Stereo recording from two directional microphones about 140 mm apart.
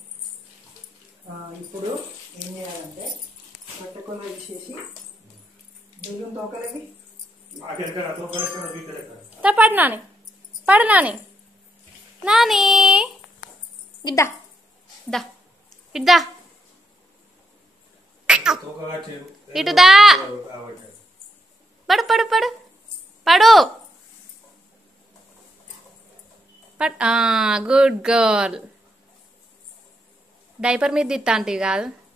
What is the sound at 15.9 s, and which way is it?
Child singing, 5° right (ahead or behind).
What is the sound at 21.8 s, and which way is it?
A woman's voice, centre (ahead or behind).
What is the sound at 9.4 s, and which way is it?
Speech, 10° right (ahead or behind).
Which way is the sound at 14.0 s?
25° left (ahead or behind).